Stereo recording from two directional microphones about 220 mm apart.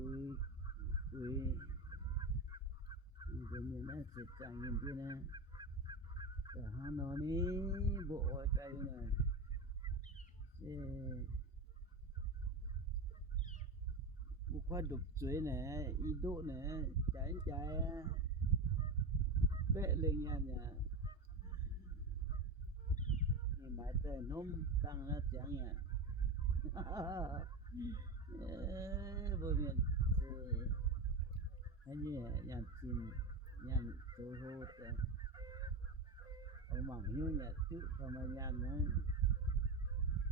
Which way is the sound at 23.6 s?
15° right (ahead or behind).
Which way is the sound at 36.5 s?
20° right (ahead or behind).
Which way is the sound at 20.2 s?
15° right (ahead or behind).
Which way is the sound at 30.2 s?
15° right (ahead or behind).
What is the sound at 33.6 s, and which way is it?
Goose, 15° right (ahead or behind).